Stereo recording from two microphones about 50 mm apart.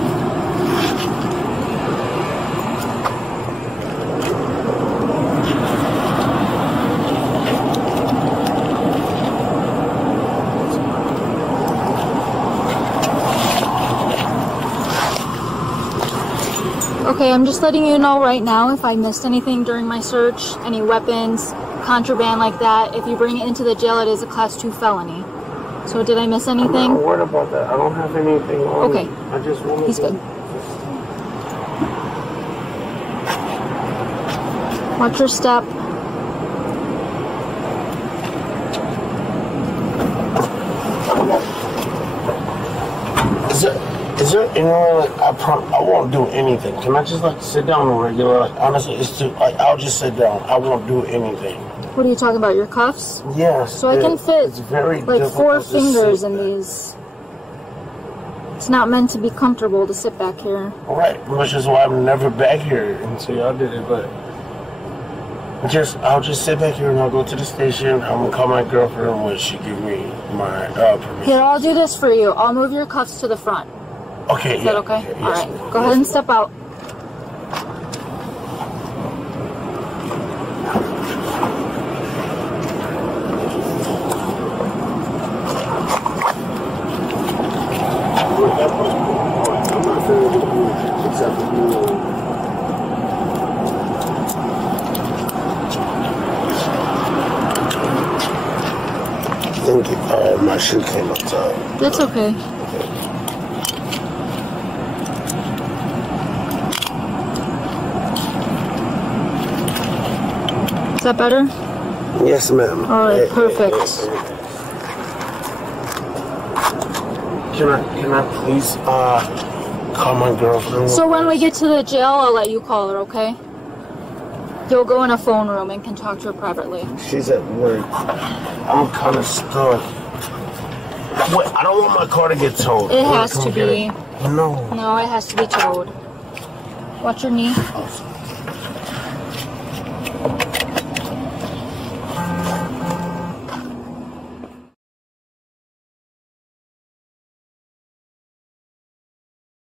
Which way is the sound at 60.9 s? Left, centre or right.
Centre.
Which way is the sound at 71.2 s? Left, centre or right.
Left.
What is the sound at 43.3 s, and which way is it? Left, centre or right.
A man's voice, centre.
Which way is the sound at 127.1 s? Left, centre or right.
Centre.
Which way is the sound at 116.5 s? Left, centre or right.
Centre.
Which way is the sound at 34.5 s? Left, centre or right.
Centre.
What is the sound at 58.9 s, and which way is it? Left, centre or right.
A woman's voice, left.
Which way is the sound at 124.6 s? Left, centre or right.
Centre.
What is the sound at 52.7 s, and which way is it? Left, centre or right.
A woman's voice, centre.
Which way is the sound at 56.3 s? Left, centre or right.
Left.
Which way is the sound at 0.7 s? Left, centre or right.
Centre.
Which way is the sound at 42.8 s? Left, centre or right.
Centre.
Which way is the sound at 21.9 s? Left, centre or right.
Centre.